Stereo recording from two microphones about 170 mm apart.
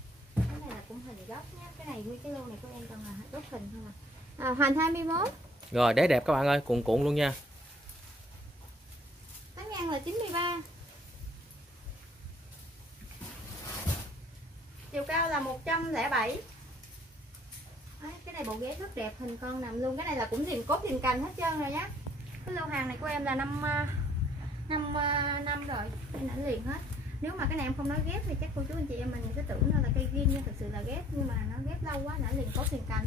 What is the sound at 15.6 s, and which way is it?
Speech, 5° right (ahead or behind).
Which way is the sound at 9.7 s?
30° right (ahead or behind).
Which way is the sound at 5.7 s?
Centre (ahead or behind).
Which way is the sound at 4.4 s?
15° right (ahead or behind).